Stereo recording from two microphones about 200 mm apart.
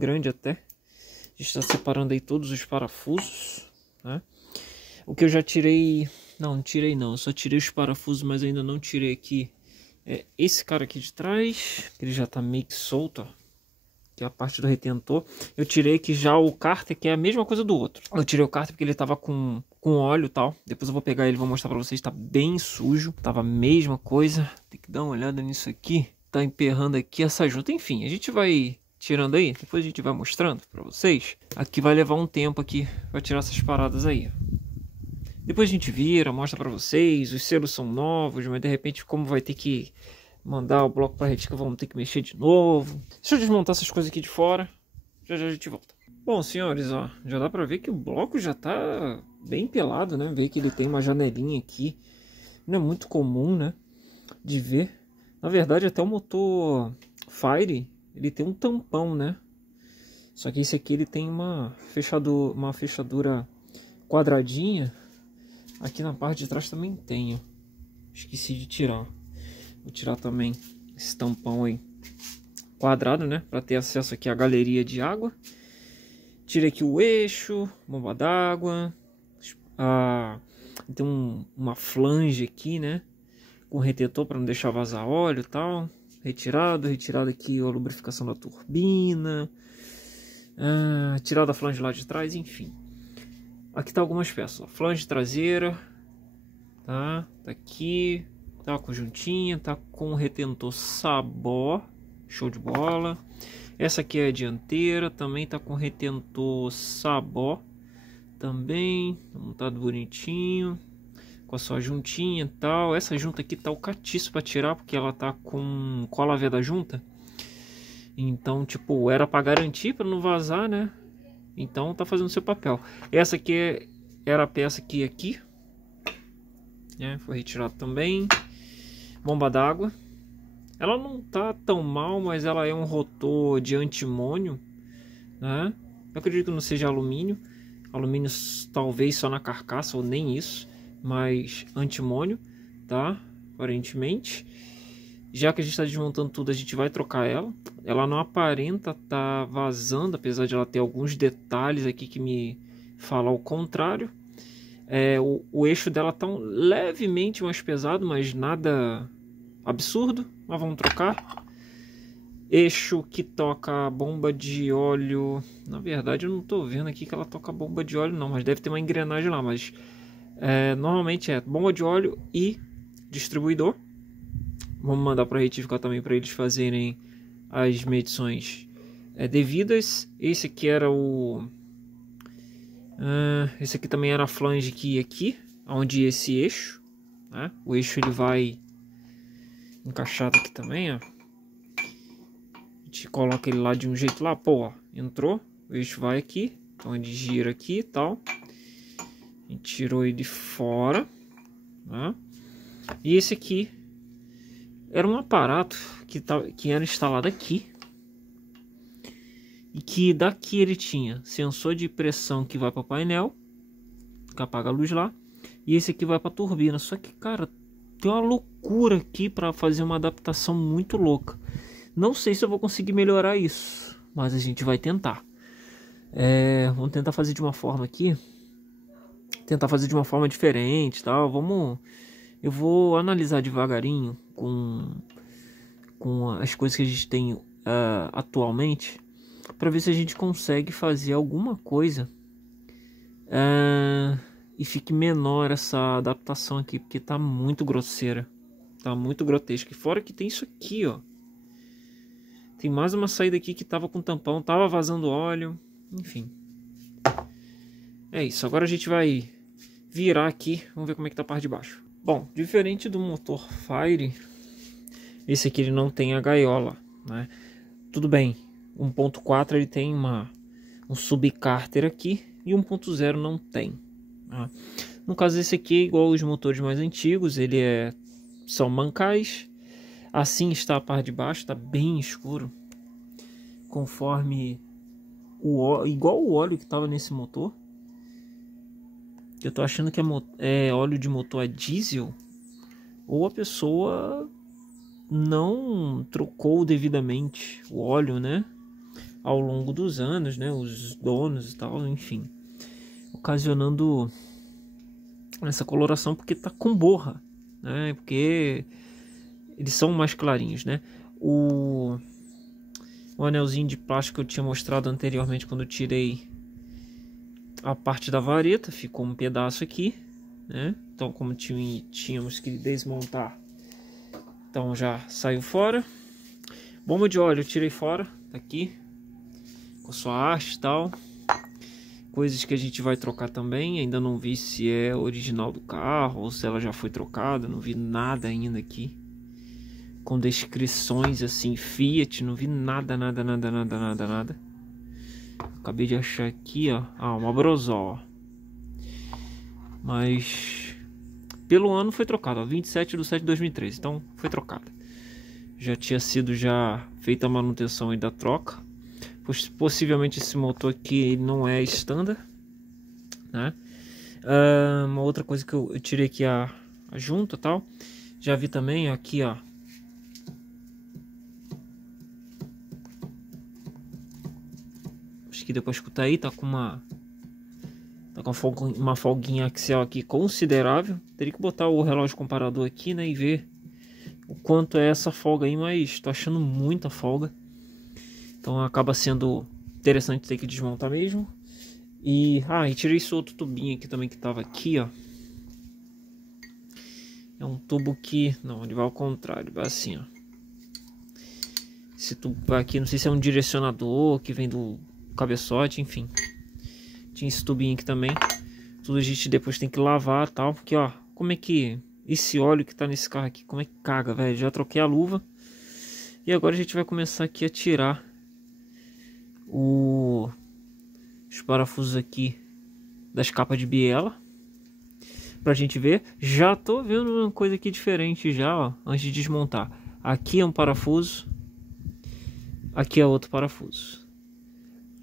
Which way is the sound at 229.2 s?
15° left (ahead or behind).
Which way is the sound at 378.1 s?
Centre (ahead or behind).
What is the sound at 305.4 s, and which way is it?
Speech, 10° left (ahead or behind).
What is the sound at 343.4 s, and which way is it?
Speech, 5° left (ahead or behind).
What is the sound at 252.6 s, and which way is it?
Speech, 5° left (ahead or behind).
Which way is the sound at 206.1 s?
Centre (ahead or behind).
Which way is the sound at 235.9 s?
15° left (ahead or behind).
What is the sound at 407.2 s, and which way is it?
Speech, 5° left (ahead or behind).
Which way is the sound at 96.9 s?
5° left (ahead or behind).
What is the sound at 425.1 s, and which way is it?
Speech, 10° left (ahead or behind).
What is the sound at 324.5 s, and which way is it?
Speech, centre (ahead or behind).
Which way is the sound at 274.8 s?
Centre (ahead or behind).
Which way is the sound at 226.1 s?
20° left (ahead or behind).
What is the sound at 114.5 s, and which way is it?
Speech, 5° left (ahead or behind).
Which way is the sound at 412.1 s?
5° left (ahead or behind).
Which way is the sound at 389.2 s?
Centre (ahead or behind).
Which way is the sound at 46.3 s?
Centre (ahead or behind).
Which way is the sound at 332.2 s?
Centre (ahead or behind).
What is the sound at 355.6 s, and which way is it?
Speech, centre (ahead or behind).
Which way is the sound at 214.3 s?
10° left (ahead or behind).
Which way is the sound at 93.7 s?
10° left (ahead or behind).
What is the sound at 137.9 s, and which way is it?
Speech, 5° left (ahead or behind).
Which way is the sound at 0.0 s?
15° left (ahead or behind).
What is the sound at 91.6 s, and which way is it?
Speech, 10° left (ahead or behind).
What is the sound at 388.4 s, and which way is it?
Speech, 5° left (ahead or behind).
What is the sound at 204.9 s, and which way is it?
Speech, 5° left (ahead or behind).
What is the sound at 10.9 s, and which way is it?
Speech, 15° right (ahead or behind).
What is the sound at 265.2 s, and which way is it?
Speech, centre (ahead or behind).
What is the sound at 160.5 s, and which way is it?
Speech, centre (ahead or behind).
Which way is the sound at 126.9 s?
Centre (ahead or behind).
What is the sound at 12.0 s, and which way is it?
Speech, 10° left (ahead or behind).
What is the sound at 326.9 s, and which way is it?
Speech, centre (ahead or behind).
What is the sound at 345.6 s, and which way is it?
Speech, 5° left (ahead or behind).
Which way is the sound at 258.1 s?
Centre (ahead or behind).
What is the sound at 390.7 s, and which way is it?
Speech, 15° left (ahead or behind).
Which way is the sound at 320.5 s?
Centre (ahead or behind).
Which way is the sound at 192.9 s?
Centre (ahead or behind).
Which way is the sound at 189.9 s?
Centre (ahead or behind).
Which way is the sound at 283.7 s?
10° left (ahead or behind).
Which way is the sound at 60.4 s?
20° left (ahead or behind).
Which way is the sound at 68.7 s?
35° left (ahead or behind).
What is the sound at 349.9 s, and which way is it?
Speech, 5° left (ahead or behind).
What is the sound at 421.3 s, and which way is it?
Speech, 10° left (ahead or behind).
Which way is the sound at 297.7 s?
5° left (ahead or behind).